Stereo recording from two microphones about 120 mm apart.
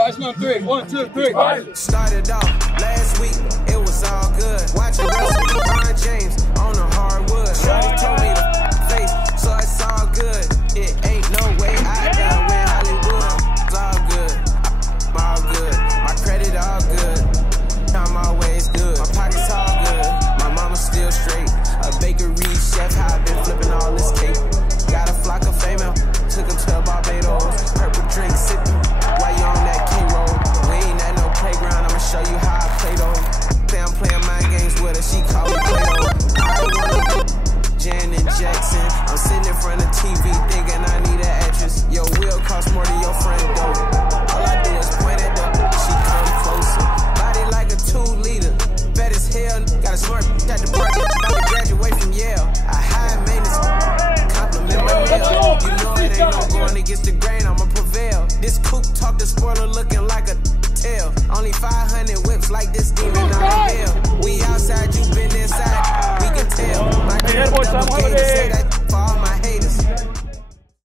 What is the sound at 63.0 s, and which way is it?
Music, 5° right (ahead or behind).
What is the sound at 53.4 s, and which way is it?
Music, 35° right (ahead or behind).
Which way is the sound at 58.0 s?
5° right (ahead or behind).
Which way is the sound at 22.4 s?
5° right (ahead or behind).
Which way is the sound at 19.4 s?
25° left (ahead or behind).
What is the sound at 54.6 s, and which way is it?
Music, 20° left (ahead or behind).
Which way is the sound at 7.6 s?
25° left (ahead or behind).